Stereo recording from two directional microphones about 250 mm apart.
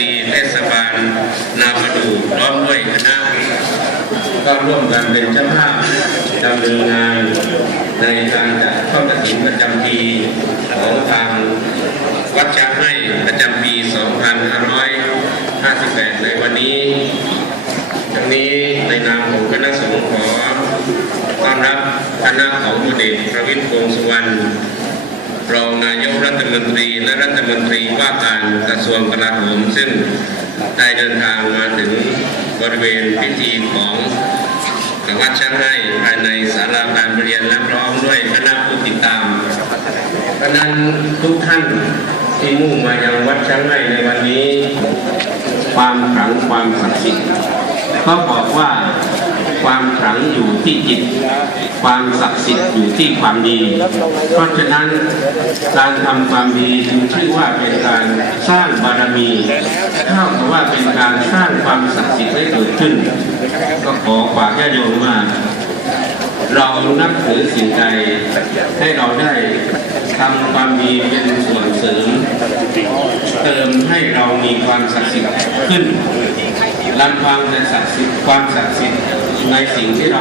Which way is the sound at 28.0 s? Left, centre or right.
Left.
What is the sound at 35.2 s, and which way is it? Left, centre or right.
A man's voice, left.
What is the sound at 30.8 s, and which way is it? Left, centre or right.
A man's voice, left.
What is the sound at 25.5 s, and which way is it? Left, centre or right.
A man's voice, left.